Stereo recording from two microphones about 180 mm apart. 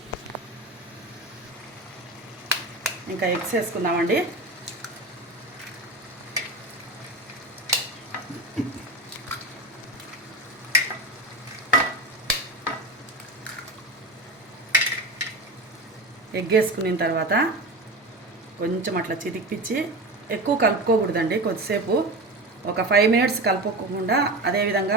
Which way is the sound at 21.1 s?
60° right (ahead or behind).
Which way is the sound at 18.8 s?
50° right (ahead or behind).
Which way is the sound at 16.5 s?
60° right (ahead or behind).